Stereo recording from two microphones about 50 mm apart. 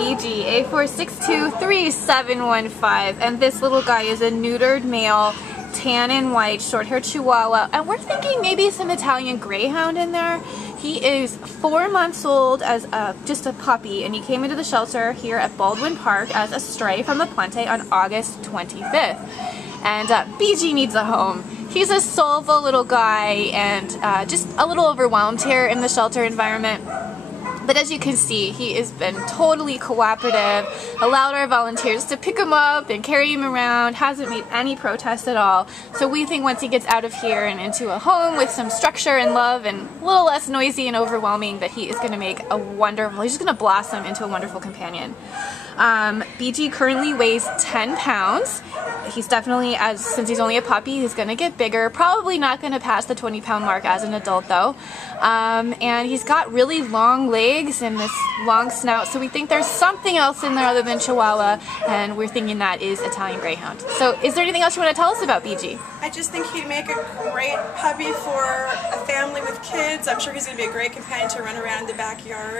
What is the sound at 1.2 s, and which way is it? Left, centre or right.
A woman's voice, right.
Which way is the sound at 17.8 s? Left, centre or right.
Right.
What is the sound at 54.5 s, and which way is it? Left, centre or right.
A woman's voice, centre.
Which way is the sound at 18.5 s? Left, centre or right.
Centre.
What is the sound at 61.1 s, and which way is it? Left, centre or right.
A woman's voice, centre.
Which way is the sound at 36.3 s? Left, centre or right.
Centre.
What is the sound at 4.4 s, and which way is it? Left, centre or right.
A woman's voice, right.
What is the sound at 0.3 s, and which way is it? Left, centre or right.
A woman's voice, centre.